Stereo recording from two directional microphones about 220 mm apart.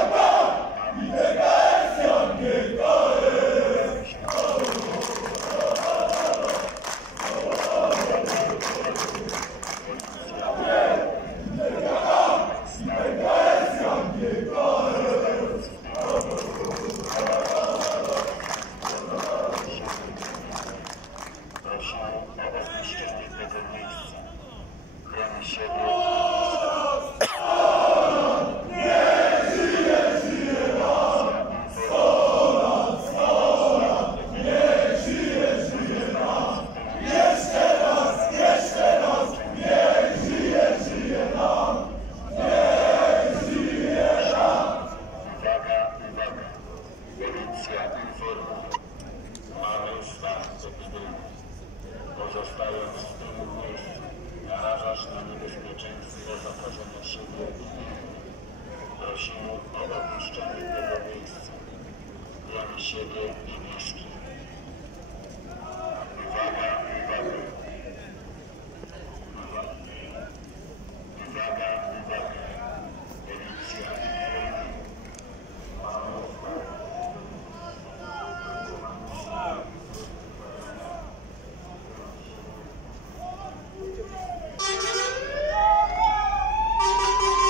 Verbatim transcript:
Pozostając w tym miejscu, narażasz na niebezpieczeństwo zaparzenia siebie i innych. Prosimy o opuszczenie tego miejsca. Dla siebie i bliskich. Uwaga, uwaga. Uwaga, uwaga. Policja informuje. Mamy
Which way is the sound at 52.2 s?
25° left (ahead or behind).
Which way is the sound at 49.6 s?
25° left (ahead or behind).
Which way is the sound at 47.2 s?
45° left (ahead or behind).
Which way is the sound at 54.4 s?
30° left (ahead or behind).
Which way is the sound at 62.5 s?
30° left (ahead or behind).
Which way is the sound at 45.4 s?
40° left (ahead or behind).